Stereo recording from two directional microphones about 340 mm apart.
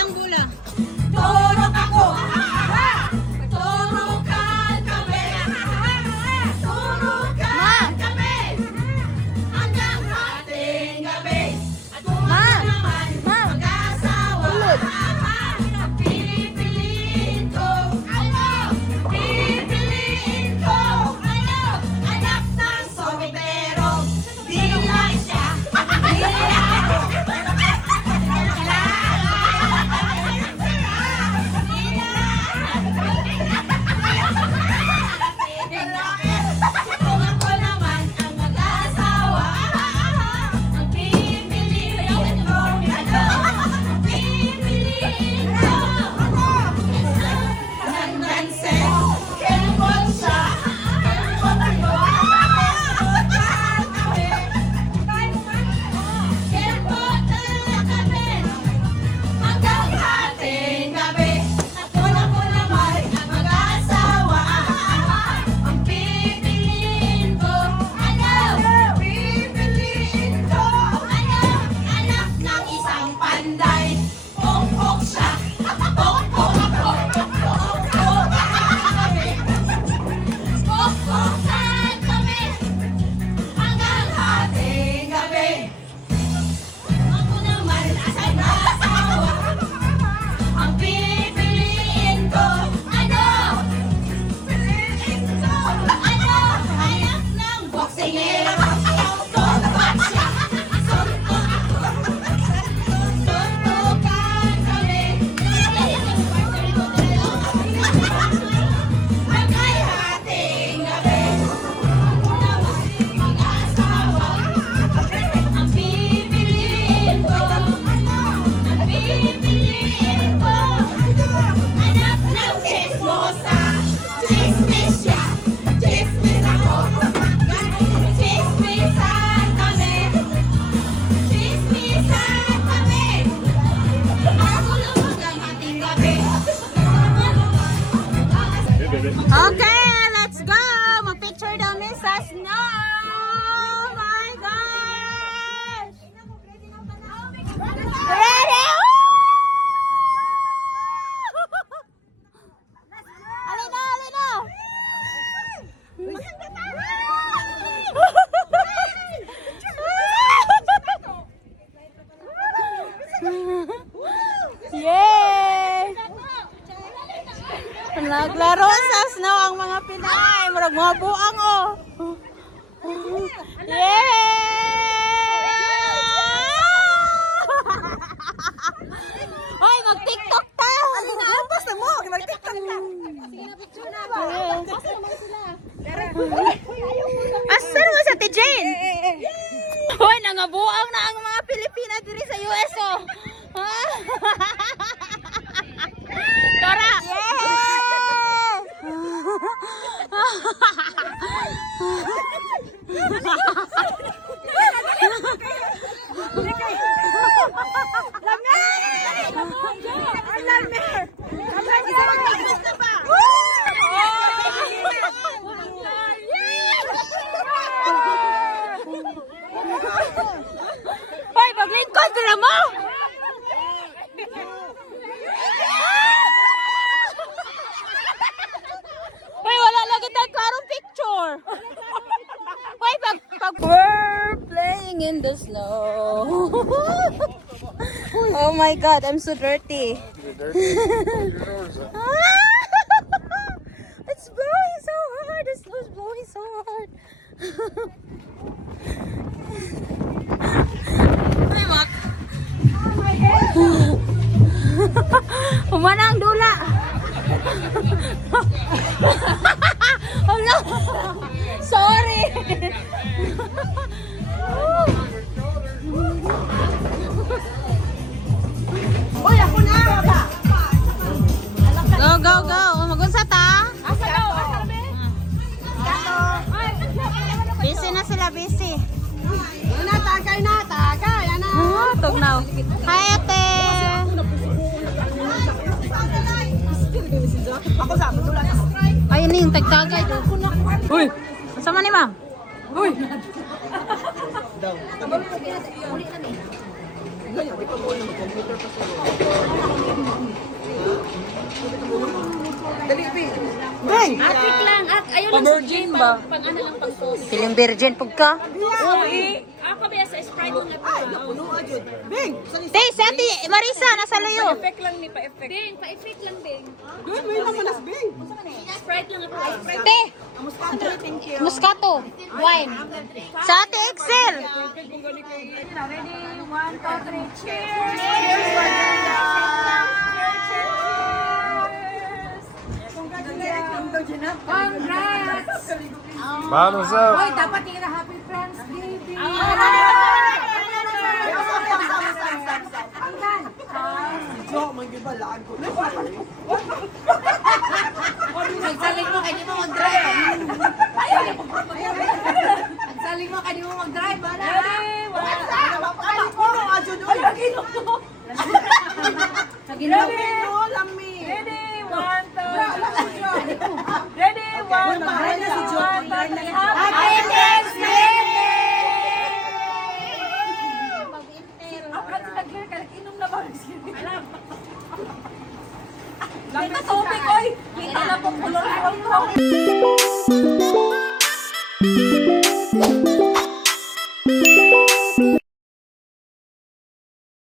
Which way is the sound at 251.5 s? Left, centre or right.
Centre.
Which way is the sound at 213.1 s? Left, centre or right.
Centre.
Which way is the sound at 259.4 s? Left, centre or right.
Centre.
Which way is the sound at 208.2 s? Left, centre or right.
Right.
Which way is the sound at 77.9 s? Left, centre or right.
Centre.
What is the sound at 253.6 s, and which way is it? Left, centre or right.
Music, centre.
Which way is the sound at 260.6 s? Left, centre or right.
Centre.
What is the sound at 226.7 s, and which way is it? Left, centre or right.
Chatter, centre.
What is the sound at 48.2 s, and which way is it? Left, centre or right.
Music, centre.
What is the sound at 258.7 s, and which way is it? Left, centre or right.
Chuckle, right.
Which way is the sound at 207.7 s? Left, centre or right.
Centre.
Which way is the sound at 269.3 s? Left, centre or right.
Centre.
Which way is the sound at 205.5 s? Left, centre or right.
Left.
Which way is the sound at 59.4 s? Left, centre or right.
Centre.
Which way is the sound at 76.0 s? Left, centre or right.
Centre.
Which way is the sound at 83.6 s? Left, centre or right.
Centre.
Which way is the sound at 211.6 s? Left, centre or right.
Right.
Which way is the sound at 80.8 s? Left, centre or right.
Centre.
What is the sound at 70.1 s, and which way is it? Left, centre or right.
Music, centre.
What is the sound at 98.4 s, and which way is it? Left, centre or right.
Music, centre.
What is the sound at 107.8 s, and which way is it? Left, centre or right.
Children playing, centre.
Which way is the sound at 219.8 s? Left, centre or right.
Centre.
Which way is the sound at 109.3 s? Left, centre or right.
Centre.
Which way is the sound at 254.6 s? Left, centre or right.
Centre.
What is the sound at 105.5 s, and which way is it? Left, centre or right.
Music, centre.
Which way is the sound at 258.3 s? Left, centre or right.
Centre.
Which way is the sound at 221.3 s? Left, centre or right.
Centre.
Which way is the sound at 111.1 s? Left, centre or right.
Centre.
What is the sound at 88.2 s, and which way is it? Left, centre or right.
Music, centre.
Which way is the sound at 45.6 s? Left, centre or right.
Centre.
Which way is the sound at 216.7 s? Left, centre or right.
Centre.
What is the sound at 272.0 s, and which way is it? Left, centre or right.
Music, centre.